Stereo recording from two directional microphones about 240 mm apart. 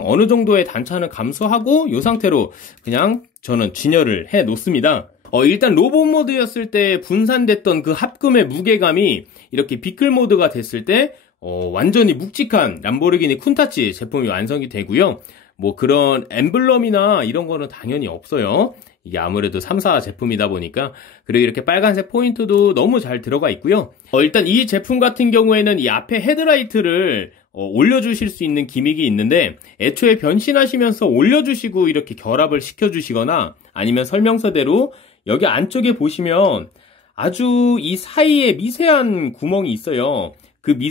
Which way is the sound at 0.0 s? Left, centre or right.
Left.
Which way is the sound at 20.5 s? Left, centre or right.
Left.